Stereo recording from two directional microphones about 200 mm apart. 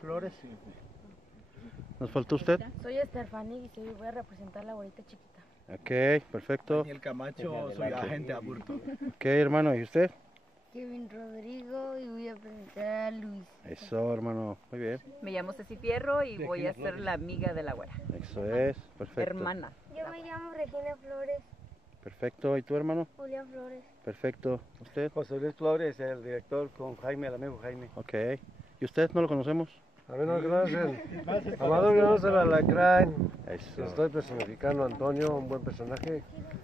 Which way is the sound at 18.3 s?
5° right (ahead or behind).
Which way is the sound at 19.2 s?
20° left (ahead or behind).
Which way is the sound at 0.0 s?
Centre (ahead or behind).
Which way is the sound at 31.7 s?
Centre (ahead or behind).